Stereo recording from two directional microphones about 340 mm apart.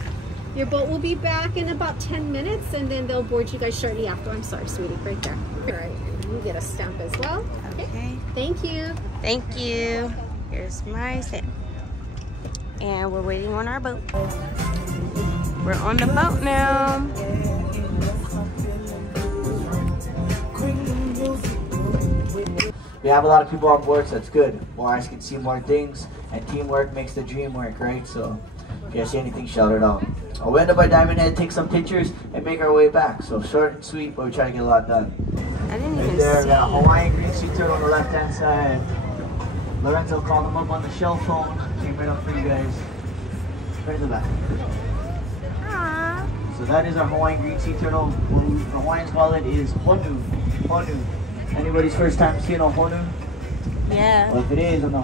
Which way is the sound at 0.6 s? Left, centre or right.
Centre.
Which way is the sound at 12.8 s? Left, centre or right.
Centre.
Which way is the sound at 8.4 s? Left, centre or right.
Centre.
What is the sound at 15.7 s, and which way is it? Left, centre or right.
Speech, centre.